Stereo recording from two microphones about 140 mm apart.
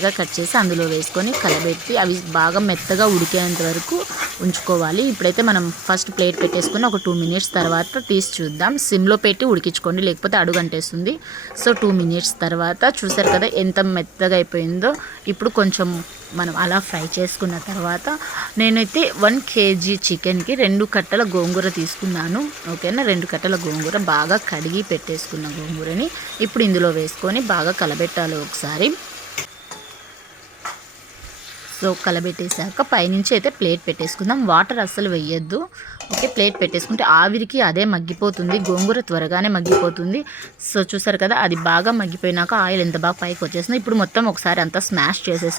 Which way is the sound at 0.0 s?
25° right (ahead or behind).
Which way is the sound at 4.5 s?
30° right (ahead or behind).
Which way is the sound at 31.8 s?
20° right (ahead or behind).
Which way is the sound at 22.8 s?
20° right (ahead or behind).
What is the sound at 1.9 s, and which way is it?
Speech, 30° right (ahead or behind).